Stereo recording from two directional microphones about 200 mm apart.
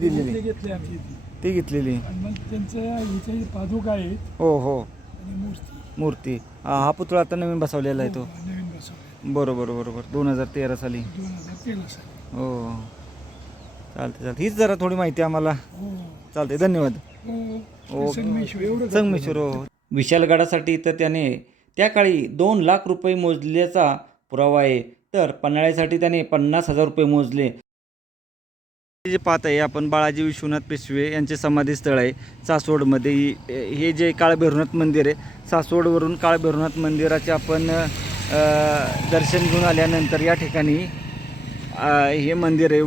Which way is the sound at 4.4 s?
10° right (ahead or behind).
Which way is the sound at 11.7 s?
55° left (ahead or behind).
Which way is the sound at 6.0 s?
5° right (ahead or behind).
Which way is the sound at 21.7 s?
40° right (ahead or behind).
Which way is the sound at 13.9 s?
5° right (ahead or behind).